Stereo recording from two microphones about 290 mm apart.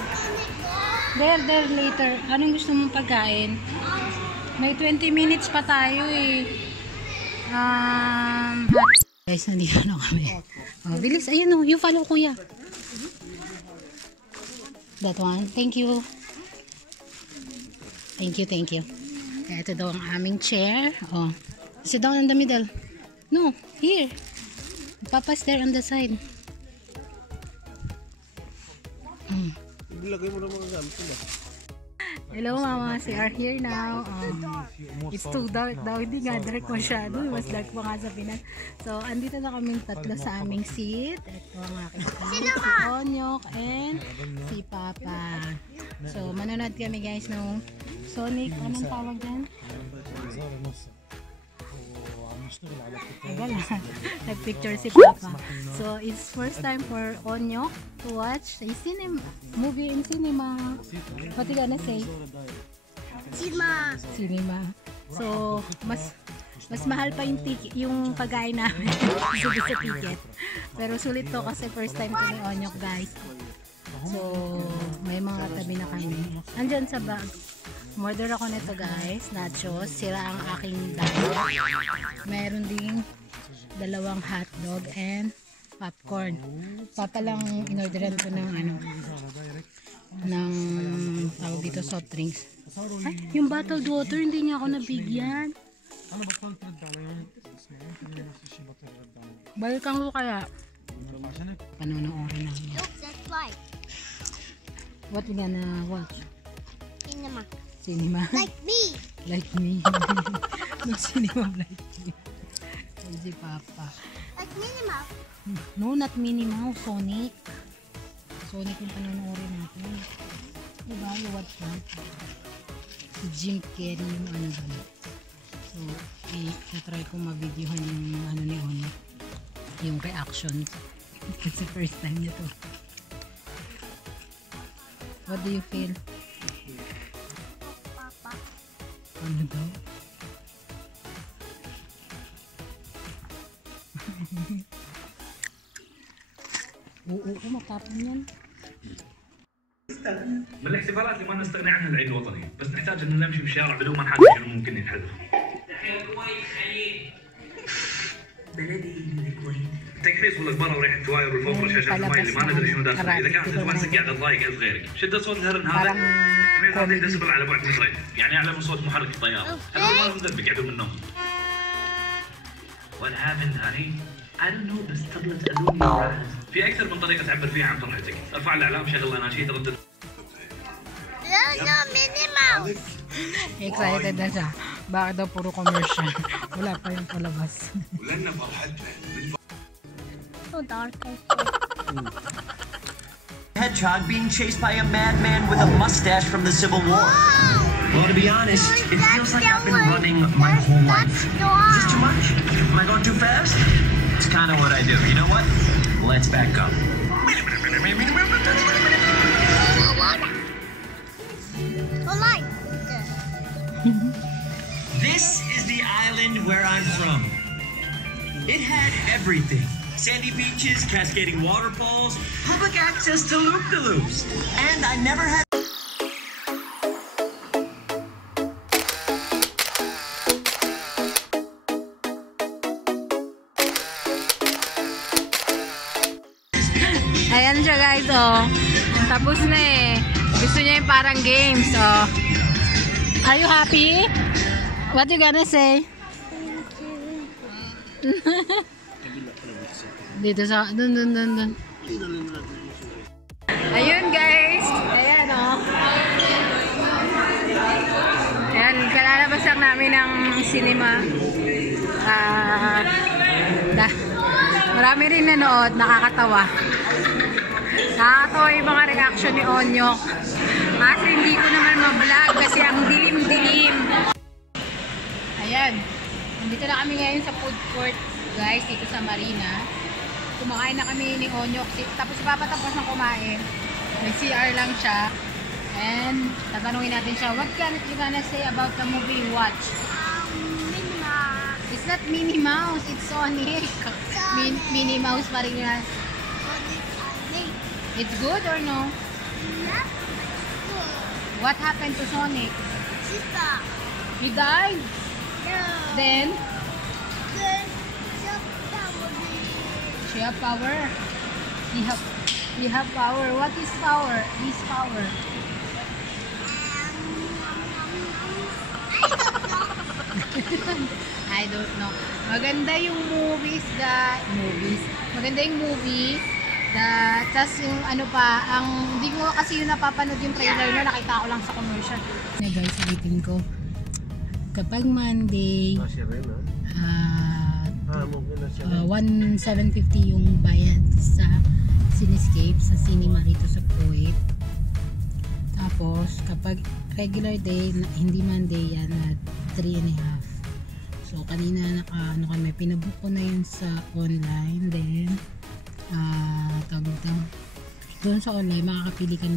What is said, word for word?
There, there, later. Anong gusto mong pagkain? May twenty minutes pa tayo eh. Um, guys, nandito na kami. Oh, bilis, ayun o. You follow kuya. That one. Thank you. Thank you, thank you. Ito daw ang aming chair. Oh. Sit down in the middle. No, here. Papa's there on the side. Mm. Hello mama, we are here now. Um, it's too dark daw. Hindi nga dark masyado. Mas dark pa nga sa Pinas. So, andito na kaming tatlo sa aming seat. Ito ang aking seat. Si Onyok and si Papa. So, manonood kami guys ng Sonic. Anong tawag dyan? Nag-picture si Papa. So, it's first time for Onyok to watch a cinema movie in cinema. What you gonna say? Cinema. Cinema. So, mas mas mahal pa yung ticket, yung pagkain namin sa ticket. Pero sulit to kasi first time ko ni Onyok guys. So, may mga tabi na kami. Andyan sa bag. Order ako nito guys, nachos. Sira ang aking diet. Meron ding dalawang hotdog and popcorn. Papa lang inorderan ko ng ano, ng tawag dito soft drinks. Ay, yung bottled water hindi niya ako nabigyan. Balikan ko kaya. Panonoorin namin. What you gonna watch? Cinema. Cinema? Like me! Like me. No cinema like me. Si Papa. Like Minnie Mouse? No, not Minnie Mouse. Sonic. Sonic yung panonoodin natin. Diba? You watch that? Si Jim Carrey yung ano ba. So, i-try ko ma-videohan yung ano ni Oni. Yung reaction. Kasi first time niya to. What do you feel? Ano daw? Oo, oo, matapon yan. بالاحتفالات اللي ما نستغني عنها العيد الوطني، بس نحتاج ان نمشي بالشارع بدون ما نحدد شنو ممكن ينحذف. دحين الكويت خليل. بلدي الكويت. تكريس ولا زباله وريحه تواير والفوق شاشات الماي اللي ما ندري شنو داخله، اذا كانت تتمسك قاعده تضايق ألف غيرك. شد صوت الهرن هذا مية وثلاثين ديسبل على بعد مترين، يعني اعلى من صوت محرك الطياره. هذا ما لهم ذنب يقعدون من النوم. What happened honey? I don't know بس طبلة ألومي راحت. في أكثر من طريقة تعبر فيها عن فرحتك، ارفع الإعلام، شغل الأناشيد، ردد No, Minnie Mouse! Excited na siya. Bakit daw puro commercial? Wala pa yung palabas. So dark. Hedgehog being chased by a madman with a mustache from the Civil War. Well, to be honest, it feels like I've been running my whole life. Is this too much? Am I going too fast? It's kind of what I do. You know what? Let's back up. This is the island where I'm from. It had everything. Sandy beaches, cascading waterfalls, public access to loop-de-loops. And I never had... Ayan siya guys, oh. Tapos na eh. Gusto niya yung parang games, oh. Are you happy? What you gonna say? Thank you. Dito sa... Dun, dun, dun, dun. Ayun guys. Ayan o. Oh. Ayan. Kalalabas lang namin ng cinema. Uh, da, marami rin nanood. Nakakatawa. Nakakatawa yung mga reaction ni Onyok. Kasi hindi ko naman mag-vlog kasi ang dilim-dilim. Ayan. Nandito na kami ngayon sa food court guys. Dito sa Marina. Kumakain na kami ni Onyok. Tapos papatapos ng kumain. Nag-C R lang siya. And tatanungin natin siya, what can you gonna say about the movie you watch? Um, Minnie Mouse. It's not Minnie Mouse, it's Sonic. Min Minnie Mouse pa rin yan. Sonic. It's good or no? Not good. What happened to Sonic? He died. He died? No. Then? Then, she have power. He have, he have power. What is power? His power. I don't know. Maganda yung movies that movies. Maganda yung movie. That tas yung ano pa, ang hindi ko kasi yung napapanood yung trailer na nakita ko lang sa commercial. Na guys, sabitin ko. Kapag Monday, ah Uh, one seven fifty yung bayad sa Cinescape sa cinema rito sa Kuwait. Tapos kapag regular day, hindi Monday yan, at three and a half. So kanina naka ano kami, pinabook ko na yun sa online. Then uh, tawag ito doon sa online makakapili ka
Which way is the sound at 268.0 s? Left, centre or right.
Centre.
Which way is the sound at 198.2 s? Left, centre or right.
Right.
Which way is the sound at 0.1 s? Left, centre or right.
Right.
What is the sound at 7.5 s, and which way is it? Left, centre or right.
A woman's voice, centre.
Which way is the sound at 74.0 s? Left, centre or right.
Centre.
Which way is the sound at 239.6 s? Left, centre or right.
Centre.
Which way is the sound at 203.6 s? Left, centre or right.
Right.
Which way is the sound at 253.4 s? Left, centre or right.
Centre.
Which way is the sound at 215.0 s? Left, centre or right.
Right.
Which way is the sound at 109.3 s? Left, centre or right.
Centre.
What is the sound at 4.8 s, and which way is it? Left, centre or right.
A woman's voice, centre.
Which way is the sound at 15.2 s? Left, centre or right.
Left.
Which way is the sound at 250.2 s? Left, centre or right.
Centre.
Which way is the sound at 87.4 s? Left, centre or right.
Right.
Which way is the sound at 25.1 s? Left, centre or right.
Left.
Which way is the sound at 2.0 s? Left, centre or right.
Right.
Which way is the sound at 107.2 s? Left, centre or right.
Centre.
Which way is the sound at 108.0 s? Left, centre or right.
Centre.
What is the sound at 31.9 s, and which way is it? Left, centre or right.
Speech, centre.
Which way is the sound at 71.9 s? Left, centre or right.
Centre.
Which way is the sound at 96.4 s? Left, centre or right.
Left.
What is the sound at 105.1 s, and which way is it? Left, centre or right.
Speech, centre.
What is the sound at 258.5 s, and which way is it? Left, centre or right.
Speech, centre.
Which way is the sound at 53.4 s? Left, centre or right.
Centre.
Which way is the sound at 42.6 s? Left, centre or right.
Centre.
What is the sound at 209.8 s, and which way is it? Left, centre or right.
Music, centre.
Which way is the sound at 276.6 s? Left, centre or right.
Centre.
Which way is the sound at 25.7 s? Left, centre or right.
Left.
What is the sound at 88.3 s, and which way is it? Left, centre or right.
Speech, centre.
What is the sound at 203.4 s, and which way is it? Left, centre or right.
A child's voice, right.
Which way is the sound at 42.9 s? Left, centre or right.
Centre.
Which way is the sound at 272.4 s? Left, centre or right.
Centre.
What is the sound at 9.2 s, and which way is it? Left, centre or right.
Speech, left.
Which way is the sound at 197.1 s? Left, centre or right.
Left.